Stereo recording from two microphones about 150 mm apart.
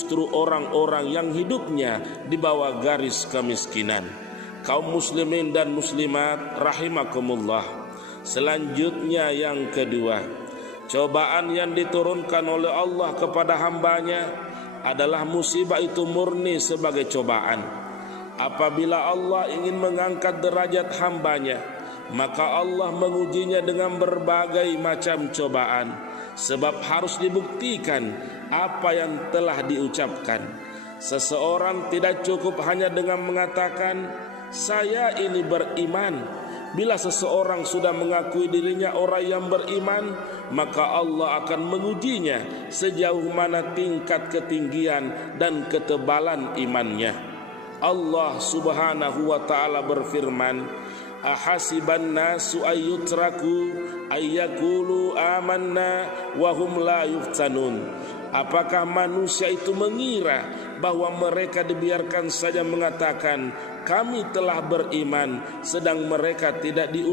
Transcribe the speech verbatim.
justru orang-orang yang hidupnya di bawah garis kemiskinan. Kaum muslimin dan muslimat rahimakumullah. Selanjutnya yang kedua, cobaan yang diturunkan oleh Allah kepada hambanya adalah musibah itu murni sebagai cobaan. Apabila Allah ingin mengangkat derajat hambanya, maka Allah mengujinya dengan berbagai macam cobaan, sebab harus dibuktikan apa yang telah diucapkan. Seseorang tidak cukup hanya dengan mengatakan saya ini beriman. Bila seseorang sudah mengakui dirinya orang yang beriman, maka Allah akan mengujinya sejauh mana tingkat ketinggian dan ketebalan imannya. Allah Subhanahu wa ta'ala berfirman, ahasiban nasu ayyutraku ayyakulu amanna wahum la yuftanun. Apakah manusia itu mengira bahwa mereka dibiarkan saja mengatakan kami telah beriman, sedang mereka tidak diuji?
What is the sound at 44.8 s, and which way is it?
A man's voice, 40° left (ahead or behind).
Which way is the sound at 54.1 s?
40° left (ahead or behind).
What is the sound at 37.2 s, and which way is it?
A man's voice, 40° left (ahead or behind).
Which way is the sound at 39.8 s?
30° left (ahead or behind).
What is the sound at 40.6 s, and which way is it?
A man's voice, 40° left (ahead or behind).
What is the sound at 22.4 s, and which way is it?
A man's voice, 45° left (ahead or behind).